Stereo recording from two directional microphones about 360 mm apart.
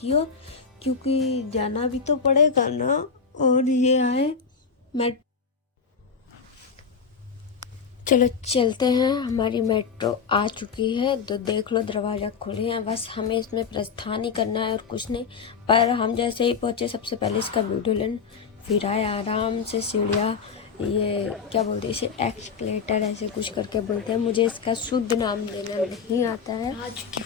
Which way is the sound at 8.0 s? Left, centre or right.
Left.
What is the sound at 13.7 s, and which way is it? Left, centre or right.
Speech, centre.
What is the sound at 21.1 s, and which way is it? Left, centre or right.
Speech, centre.